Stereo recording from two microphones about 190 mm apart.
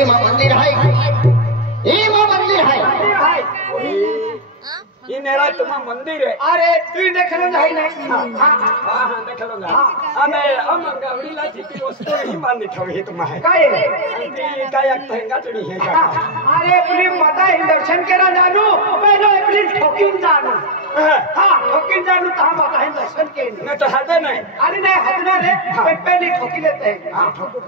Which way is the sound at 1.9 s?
40° right (ahead or behind).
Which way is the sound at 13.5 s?
40° right (ahead or behind).